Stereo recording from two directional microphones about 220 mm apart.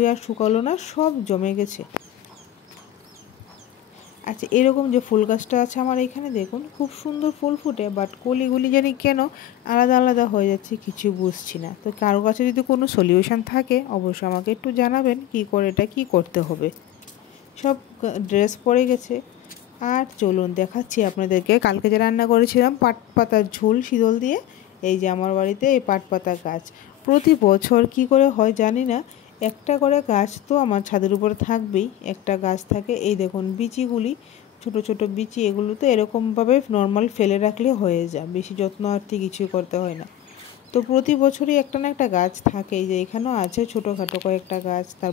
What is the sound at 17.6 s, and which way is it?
Speech, 35° left (ahead or behind).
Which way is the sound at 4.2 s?
35° left (ahead or behind).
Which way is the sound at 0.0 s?
30° left (ahead or behind).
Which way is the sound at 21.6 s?
45° left (ahead or behind).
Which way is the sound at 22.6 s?
45° left (ahead or behind).